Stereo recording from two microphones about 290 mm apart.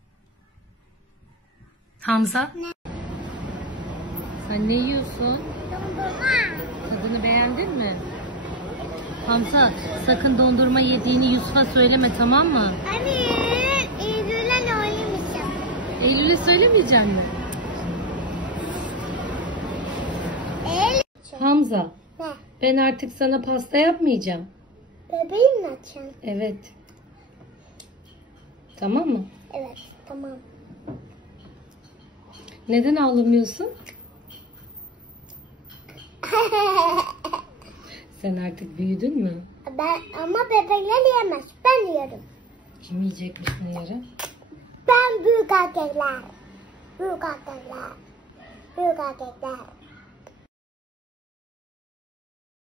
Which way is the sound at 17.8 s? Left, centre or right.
Centre.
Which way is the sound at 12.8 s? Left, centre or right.
Centre.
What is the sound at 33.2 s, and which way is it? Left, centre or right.
Speech, centre.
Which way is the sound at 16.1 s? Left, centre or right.
Centre.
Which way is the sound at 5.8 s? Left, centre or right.
Centre.